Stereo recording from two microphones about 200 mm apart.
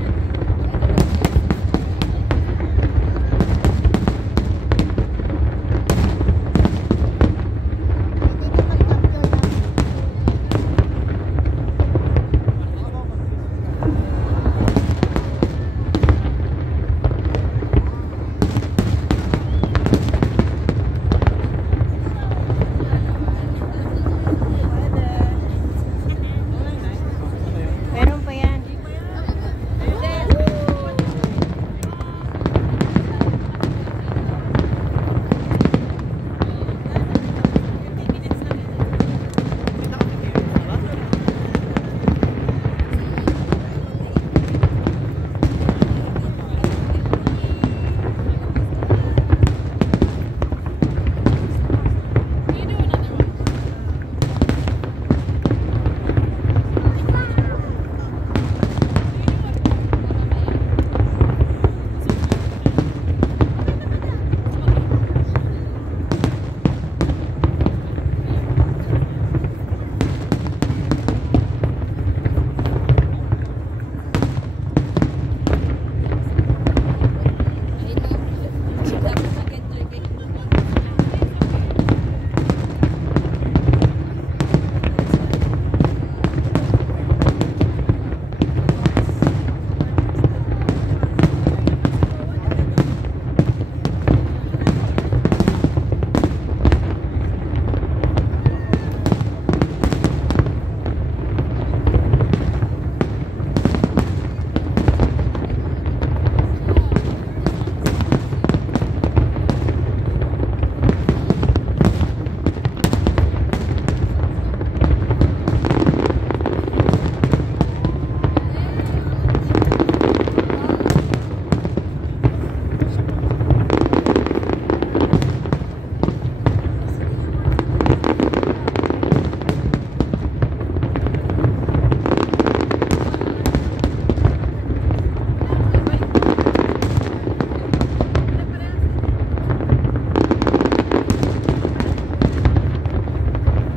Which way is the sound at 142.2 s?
20° left (ahead or behind).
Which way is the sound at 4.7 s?
5° right (ahead or behind).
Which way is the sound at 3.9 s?
10° left (ahead or behind).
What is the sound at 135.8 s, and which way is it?
Fireworks, 15° right (ahead or behind).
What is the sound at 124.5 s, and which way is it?
Fireworks, 20° left (ahead or behind).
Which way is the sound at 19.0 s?
10° left (ahead or behind).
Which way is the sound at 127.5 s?
10° right (ahead or behind).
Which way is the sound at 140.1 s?
15° right (ahead or behind).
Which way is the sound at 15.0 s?
10° left (ahead or behind).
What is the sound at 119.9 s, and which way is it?
Fireworks, 15° right (ahead or behind).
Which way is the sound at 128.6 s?
10° left (ahead or behind).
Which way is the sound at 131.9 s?
10° right (ahead or behind).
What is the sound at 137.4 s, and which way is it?
Fireworks, 15° left (ahead or behind).